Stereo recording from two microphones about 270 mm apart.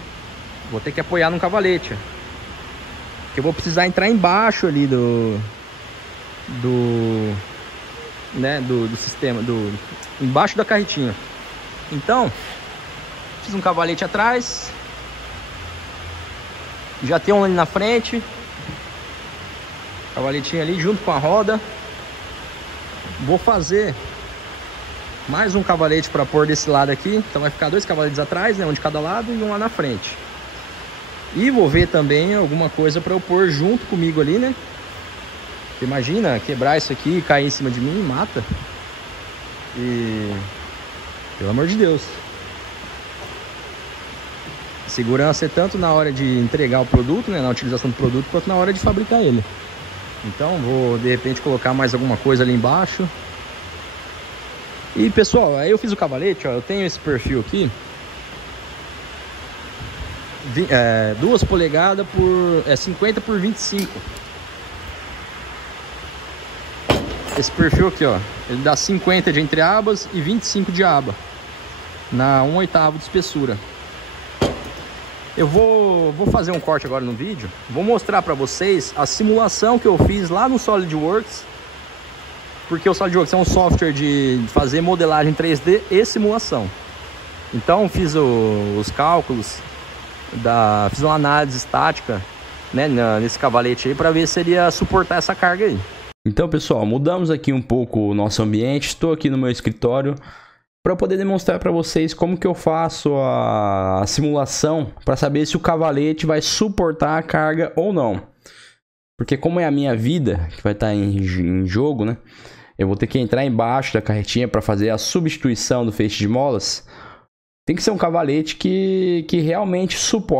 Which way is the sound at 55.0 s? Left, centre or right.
Centre.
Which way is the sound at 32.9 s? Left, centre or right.
Centre.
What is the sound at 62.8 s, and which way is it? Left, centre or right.
Speech, centre.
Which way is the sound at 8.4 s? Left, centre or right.
Centre.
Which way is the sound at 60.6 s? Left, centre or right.
Centre.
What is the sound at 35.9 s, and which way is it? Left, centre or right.
Speech, centre.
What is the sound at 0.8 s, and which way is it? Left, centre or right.
Speech, centre.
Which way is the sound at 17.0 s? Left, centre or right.
Centre.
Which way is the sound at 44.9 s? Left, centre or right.
Centre.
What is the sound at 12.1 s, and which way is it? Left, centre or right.
Speech, centre.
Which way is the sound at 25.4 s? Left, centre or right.
Centre.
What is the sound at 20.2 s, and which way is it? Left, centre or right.
Speech, centre.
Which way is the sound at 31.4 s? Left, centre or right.
Centre.